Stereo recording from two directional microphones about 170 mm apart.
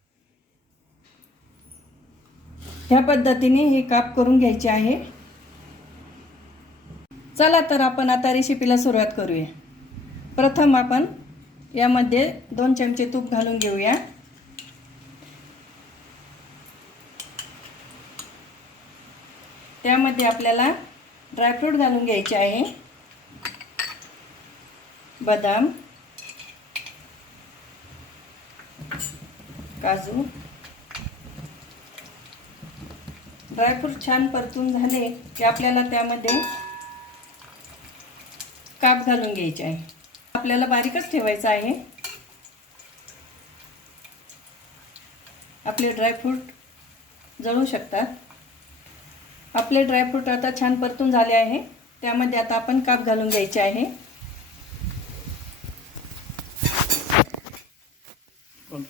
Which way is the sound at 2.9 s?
35° left (ahead or behind).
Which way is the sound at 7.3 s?
40° left (ahead or behind).